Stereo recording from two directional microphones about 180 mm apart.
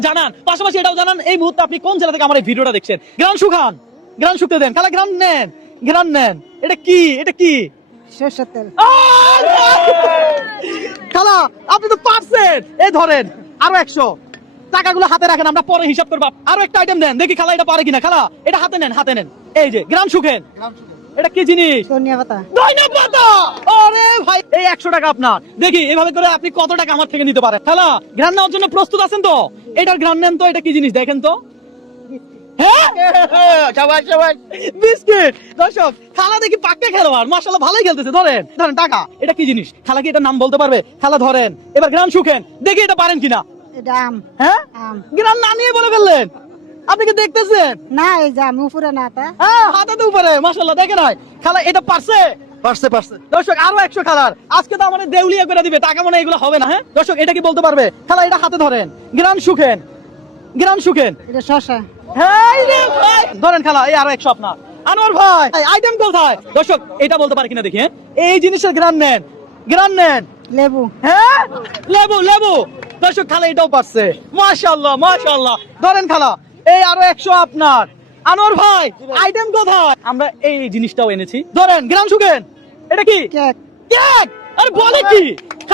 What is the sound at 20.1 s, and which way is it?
A man's voice, 40° right (ahead or behind).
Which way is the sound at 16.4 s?
30° right (ahead or behind).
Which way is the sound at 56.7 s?
40° right (ahead or behind).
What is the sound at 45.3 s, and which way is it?
A man's voice, 30° right (ahead or behind).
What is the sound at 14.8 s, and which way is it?
Speech, 15° right (ahead or behind).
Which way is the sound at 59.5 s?
20° right (ahead or behind).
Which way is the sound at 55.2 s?
35° right (ahead or behind).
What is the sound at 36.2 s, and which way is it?
A man's voice, 35° right (ahead or behind).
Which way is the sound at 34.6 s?
25° right (ahead or behind).